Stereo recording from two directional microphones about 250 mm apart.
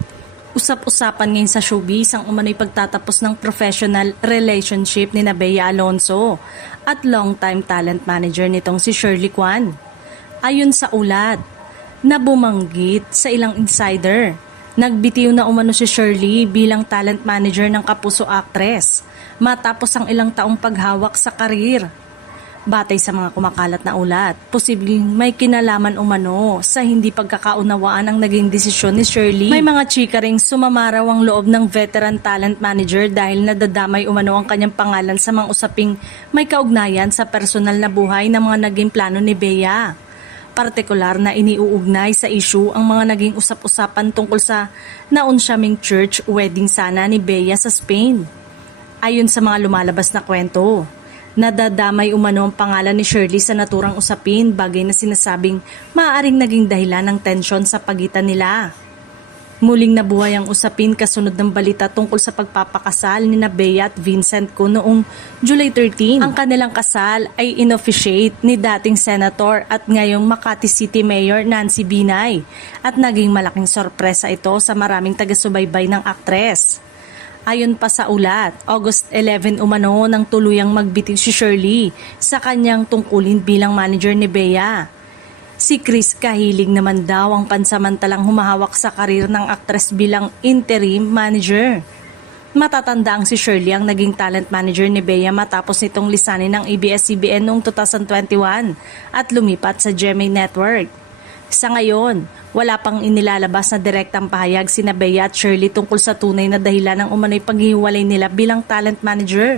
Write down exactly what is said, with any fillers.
Usap-usapan ngayon sa showbiz ang umano'y pagtatapos ng professional relationship ni Bea Alonzo at long-time talent manager nitong si Shirley Kwan. Ayon sa ulat na bumanggit sa ilang insider, nagbitiw na umano si Shirley bilang talent manager ng kapuso actress matapos ang ilang taong paghawak sa karir. Batay sa mga kumakalat na ulat, posibleng may kinalaman umano sa hindi pagkakaunawaan ang naging desisyon ni Shirley. May mga chika ring sumamaraw ang loob ng veteran talent manager dahil nadadamay umano ang kanyang pangalan sa mga usaping may kaugnayan sa personal na buhay ng mga naging plano ni Bea. Partikular na iniuugnay sa issue ang mga naging usap-usapan tungkol sa naunsyaming church wedding sana ni Bea sa Spain. Ayon sa mga lumalabas na kwento, nadadamay umano ang pangalan ni Shirley sa naturang usapin, bagay na sinasabing maaaring naging dahilan ng tensyon sa pagitan nila. Muling nabuhay ang usapin kasunod ng balita tungkol sa pagpapakasal ni Bea at Vincent Ko noong July thirteenth. Ang kanilang kasal ay inofficiate ni dating Senator at ngayong Makati City Mayor Nancy Binay at naging malaking sorpresa ito sa maraming taga-subaybay ng aktres. Ayon pa sa ulat, August eleventh umano nang tuluyang magbitiw si Shirley sa kanyang tungkulin bilang manager ni Bea. Si Chris Kahilig naman daw ang pansamantalang humahawak sa karir ng aktres bilang interim manager. Matatandaang si Shirley ang naging talent manager ni Bea matapos nitong lisanin ng A B S C B N noong two thousand twenty-one at lumipat sa G M A Network. Sa ngayon, wala pang inilalabas na direktang pahayag sina Bea at Shirley tungkol sa tunay na dahilan ng umano'y paghihiwalay nila bilang talent manager.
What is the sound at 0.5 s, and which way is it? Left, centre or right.
A woman's voice, right.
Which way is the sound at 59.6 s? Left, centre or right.
Right.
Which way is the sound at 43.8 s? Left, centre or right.
Right.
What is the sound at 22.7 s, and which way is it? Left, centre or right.
A woman's voice, right.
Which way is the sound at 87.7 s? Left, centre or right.
Right.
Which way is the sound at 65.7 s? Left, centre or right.
Right.